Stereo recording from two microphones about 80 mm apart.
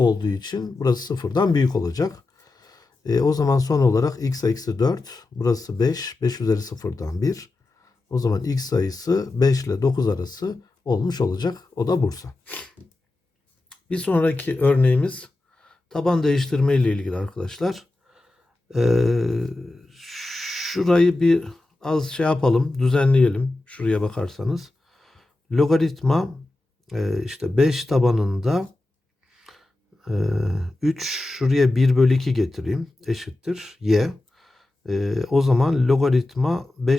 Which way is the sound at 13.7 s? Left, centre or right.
Centre.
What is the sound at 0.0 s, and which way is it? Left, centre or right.
Speech, left.